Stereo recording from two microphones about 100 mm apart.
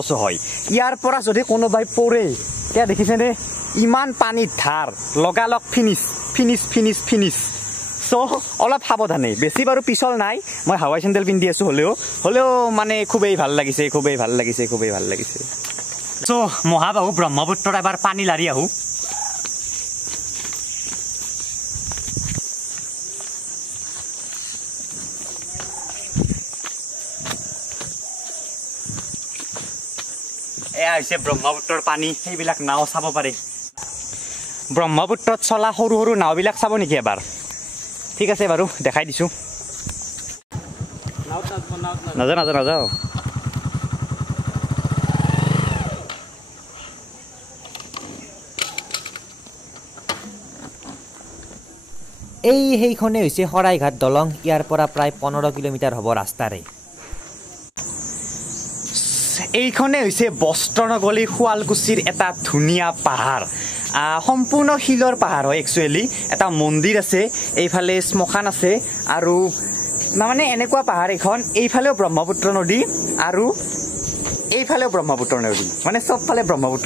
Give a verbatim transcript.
হয় ইয়াৰ পৰা যদি কোনোবাই পৰে কে দেখিছেনে ইমান পানী ধাৰ লগালক finish finish finish finish so অলপ সাৱধানে বেছি বাৰু পিছল নাই মই হাৱাই চেন্ডেল পিন্ধি আছো হলেও হলেও মানে খুবেই ভাল লাগিছে খুবেই ভাল লাগিছে খুবেই ভাল লাগিছে সো মহাবাহু ব্ৰহ্মপুত্ৰৰ এবাৰ পানী লাৰি আহো এয়া হৈছে ব্ৰহ্মপুত্ৰৰ পানী সেইবিলাক নাও চাব পাৰে ব্ৰহ্মপুত্ৰত চলা সৰু সৰু নাওবিলাক চাব নেকি এবাৰ ঠিক আছে বাৰু দেখাই দিছো নাজা নাজা নাযাও এই সেইখনে হৈছে শৰাইঘাট দলং ইয়াৰ পৰা প্ৰায় পোন্ধৰ কিলোমিটাৰ হ'ব ৰাস্তাৰে এইখনে হৈছে বস্ত্ৰনগলী শুৱালকুছিৰ এটা ধুনীয়া পাহাৰ সম্পূৰ্ণ শিলৰ পাহাৰ হয় একচুৱেলি এটা মন্দিৰ আছে এইফালে শ্মশান আছে আৰু মানে এনেকুৱা পাহাৰ এখন এইফালেও ব্ৰহ্মপুত্ৰ নদী আৰু এইফালেও ব্ৰহ্মপুত্ৰ নদী মানে চবফালে ব্ৰহ্মপুত্ৰ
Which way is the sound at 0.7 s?
25° left (ahead or behind).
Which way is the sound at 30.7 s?
Centre (ahead or behind).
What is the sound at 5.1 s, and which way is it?
Speech, 15° left (ahead or behind).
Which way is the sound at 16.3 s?
Centre (ahead or behind).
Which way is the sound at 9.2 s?
25° left (ahead or behind).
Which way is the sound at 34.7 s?
10° left (ahead or behind).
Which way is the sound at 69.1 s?
25° left (ahead or behind).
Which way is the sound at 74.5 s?
35° left (ahead or behind).